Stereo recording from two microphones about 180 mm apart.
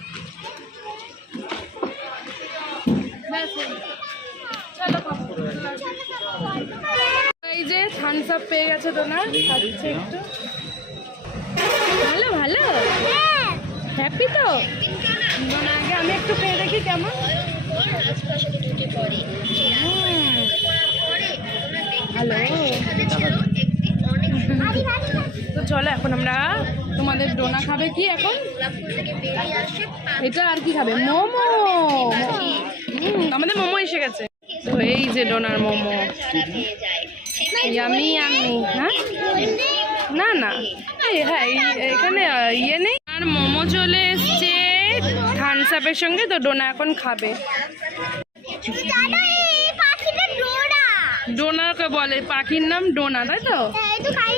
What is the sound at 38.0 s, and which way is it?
A child's voice, 5° right (ahead or behind).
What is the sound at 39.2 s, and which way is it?
A child's voice, 55° right (ahead or behind).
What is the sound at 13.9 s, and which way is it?
Speech, 20° left (ahead or behind).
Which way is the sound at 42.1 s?
5° right (ahead or behind).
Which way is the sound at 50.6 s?
10° right (ahead or behind).